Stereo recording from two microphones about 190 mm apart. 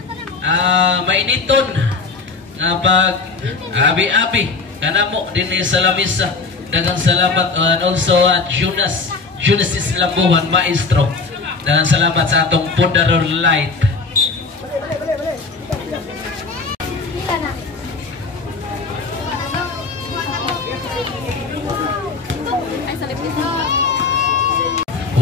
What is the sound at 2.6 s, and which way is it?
A man's voice, 75° right (ahead or behind).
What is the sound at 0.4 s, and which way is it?
A man's voice, 75° right (ahead or behind).